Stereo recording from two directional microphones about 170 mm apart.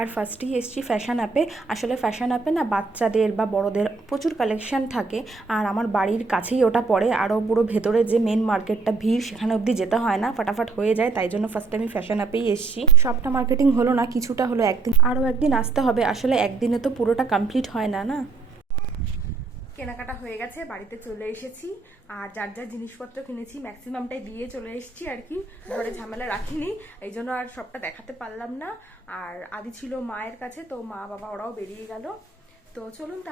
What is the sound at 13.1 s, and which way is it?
A woman's voice, 15° right (ahead or behind).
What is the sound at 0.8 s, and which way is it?
A woman's voice, 5° right (ahead or behind).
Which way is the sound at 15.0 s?
5° right (ahead or behind).